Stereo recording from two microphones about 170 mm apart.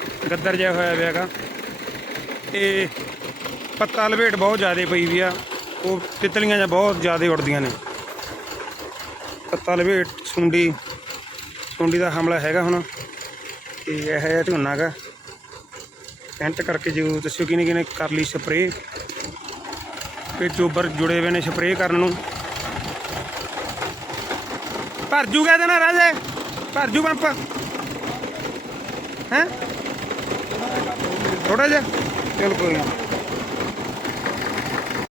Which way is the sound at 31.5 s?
Centre (ahead or behind).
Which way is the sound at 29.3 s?
5° right (ahead or behind).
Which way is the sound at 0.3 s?
Centre (ahead or behind).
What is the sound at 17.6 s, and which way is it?
Speech, 5° right (ahead or behind).